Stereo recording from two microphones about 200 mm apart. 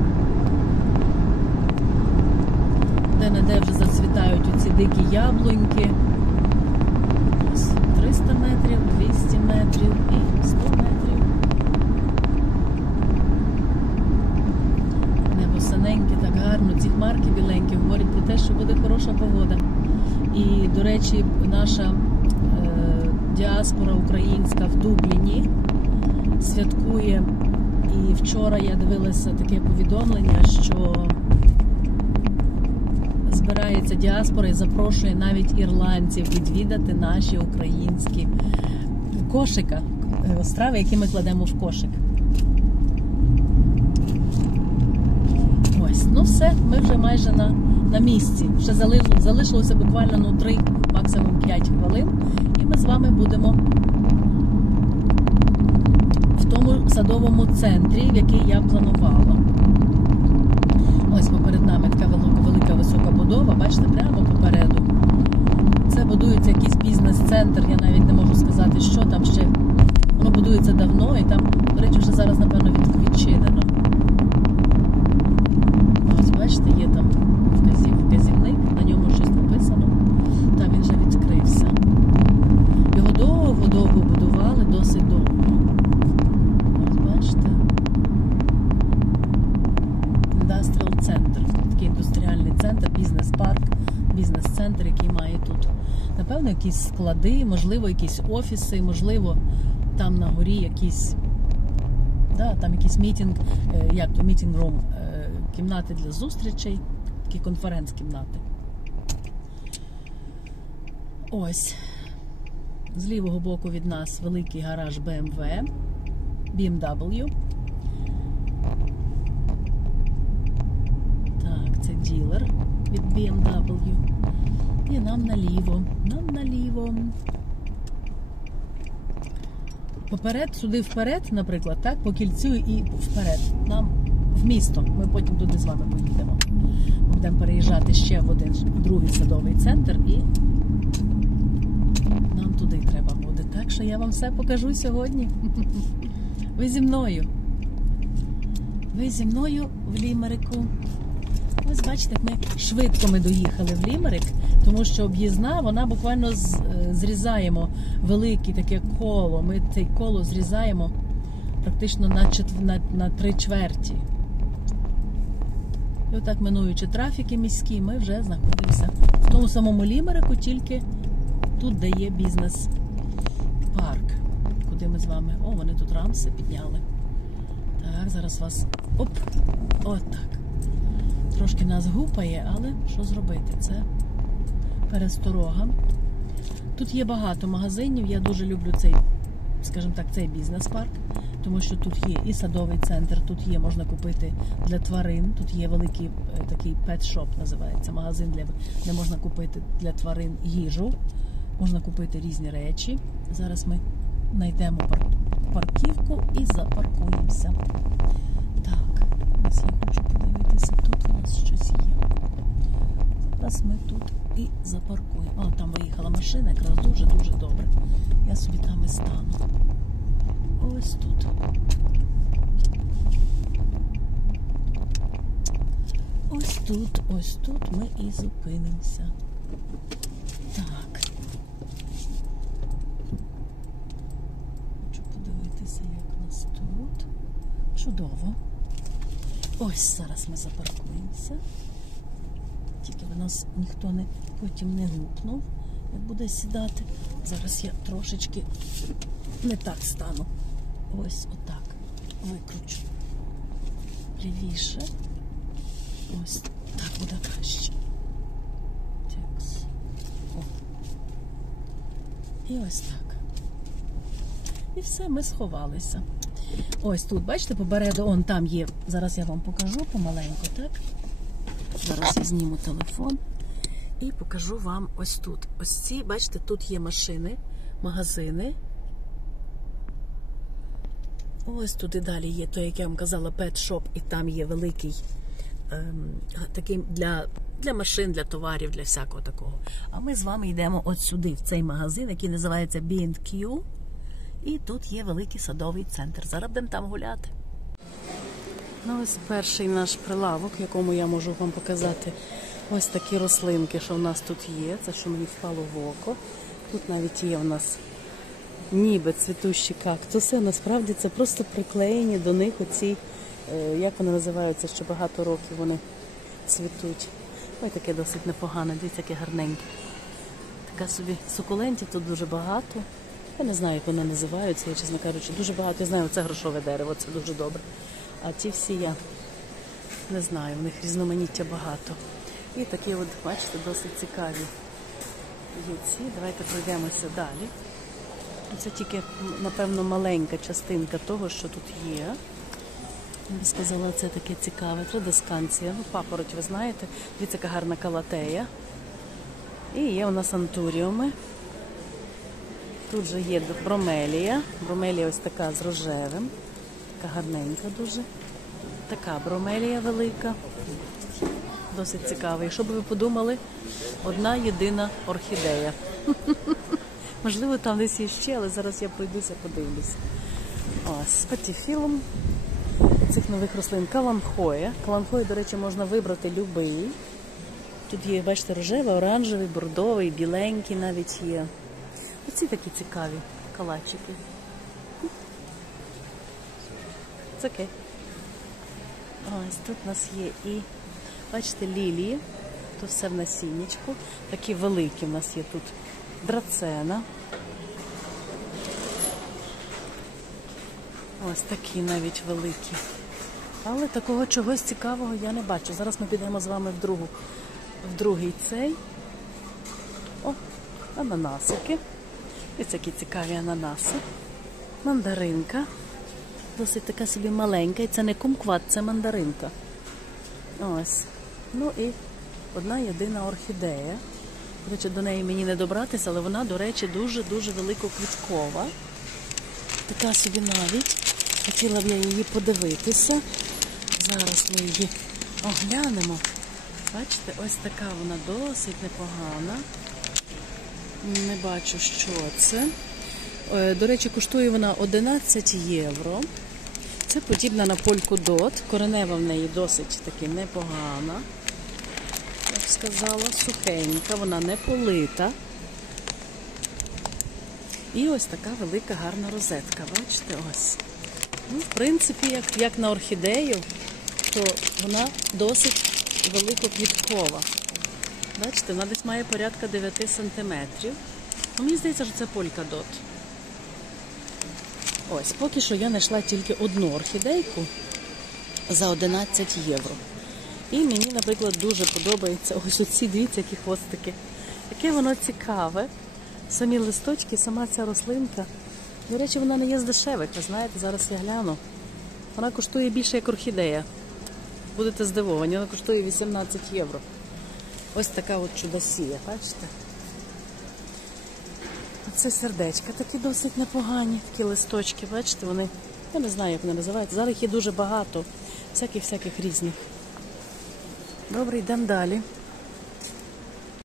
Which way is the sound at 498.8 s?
15° left (ahead or behind).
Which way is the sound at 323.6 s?
30° left (ahead or behind).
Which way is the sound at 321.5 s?
10° left (ahead or behind).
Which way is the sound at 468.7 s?
5° right (ahead or behind).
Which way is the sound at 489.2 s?
25° left (ahead or behind).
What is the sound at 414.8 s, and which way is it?
Speech, 10° left (ahead or behind).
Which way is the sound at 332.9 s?
15° right (ahead or behind).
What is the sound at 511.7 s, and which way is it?
Speech, 10° right (ahead or behind).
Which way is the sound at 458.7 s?
10° right (ahead or behind).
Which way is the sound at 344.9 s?
35° left (ahead or behind).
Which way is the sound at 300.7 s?
35° left (ahead or behind).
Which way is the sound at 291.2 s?
20° right (ahead or behind).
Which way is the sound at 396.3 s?
10° left (ahead or behind).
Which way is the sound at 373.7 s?
10° left (ahead or behind).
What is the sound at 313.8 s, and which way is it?
Speech, 20° left (ahead or behind).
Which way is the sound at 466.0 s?
40° right (ahead or behind).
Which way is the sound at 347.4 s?
5° right (ahead or behind).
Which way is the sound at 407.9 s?
5° left (ahead or behind).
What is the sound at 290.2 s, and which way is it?
Speech, 40° right (ahead or behind).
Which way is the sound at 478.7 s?
30° right (ahead or behind).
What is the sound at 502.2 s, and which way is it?
Speech, 15° left (ahead or behind).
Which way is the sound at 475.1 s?
25° right (ahead or behind).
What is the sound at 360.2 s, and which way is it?
Speech, 10° left (ahead or behind).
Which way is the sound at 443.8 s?
55° right (ahead or behind).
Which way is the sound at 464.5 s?
30° right (ahead or behind).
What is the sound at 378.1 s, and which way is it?
Speech, 35° left (ahead or behind).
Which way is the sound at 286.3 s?
15° right (ahead or behind).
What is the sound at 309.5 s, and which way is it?
Speech, 25° left (ahead or behind).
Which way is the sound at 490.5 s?
20° left (ahead or behind).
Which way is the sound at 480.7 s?
25° right (ahead or behind).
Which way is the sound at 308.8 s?
10° left (ahead or behind).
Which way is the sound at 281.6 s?
20° right (ahead or behind).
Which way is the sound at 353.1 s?
Centre (ahead or behind).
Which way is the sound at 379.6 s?
Centre (ahead or behind).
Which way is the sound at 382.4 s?
10° right (ahead or behind).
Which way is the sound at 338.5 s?
Centre (ahead or behind).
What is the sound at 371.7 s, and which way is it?
Speech, 15° left (ahead or behind).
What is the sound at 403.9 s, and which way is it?
Speech, 5° right (ahead or behind).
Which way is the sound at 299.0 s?
5° right (ahead or behind).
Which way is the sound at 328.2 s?
25° left (ahead or behind).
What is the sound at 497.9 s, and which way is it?
Speech, 40° left (ahead or behind).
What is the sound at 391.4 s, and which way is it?
Speech, 5° left (ahead or behind).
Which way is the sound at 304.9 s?
10° left (ahead or behind).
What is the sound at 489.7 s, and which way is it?
Speech, 10° left (ahead or behind).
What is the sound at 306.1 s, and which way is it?
Speech, 25° left (ahead or behind).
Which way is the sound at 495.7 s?
15° left (ahead or behind).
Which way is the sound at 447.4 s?
45° right (ahead or behind).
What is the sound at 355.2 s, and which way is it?
Speech, 20° left (ahead or behind).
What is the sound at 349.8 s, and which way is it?
Speech, 5° left (ahead or behind).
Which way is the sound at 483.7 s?
Centre (ahead or behind).